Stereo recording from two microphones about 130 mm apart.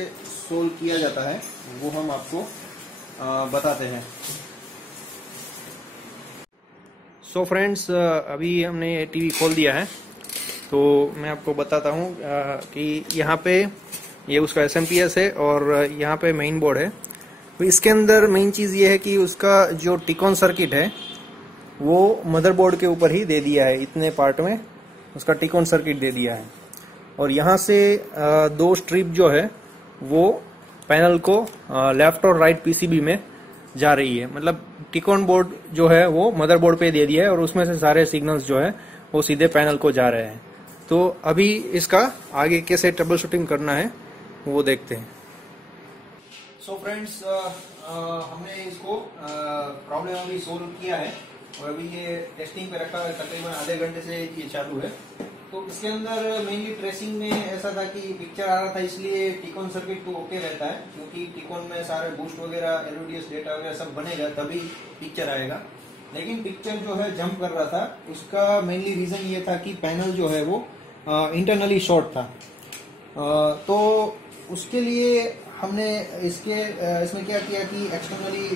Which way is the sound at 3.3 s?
50° left (ahead or behind).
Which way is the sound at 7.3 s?
10° right (ahead or behind).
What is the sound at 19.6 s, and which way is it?
A man's voice, 25° right (ahead or behind).